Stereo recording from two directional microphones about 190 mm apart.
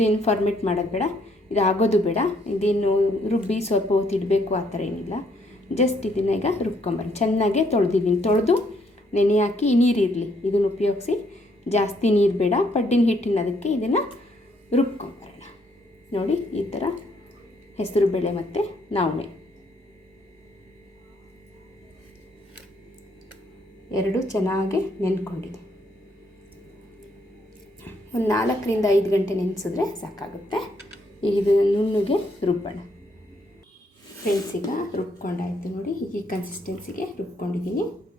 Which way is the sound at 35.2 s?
45° left (ahead or behind).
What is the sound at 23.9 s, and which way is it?
A woman's voice, 15° left (ahead or behind).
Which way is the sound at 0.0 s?
35° left (ahead or behind).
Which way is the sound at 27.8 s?
15° left (ahead or behind).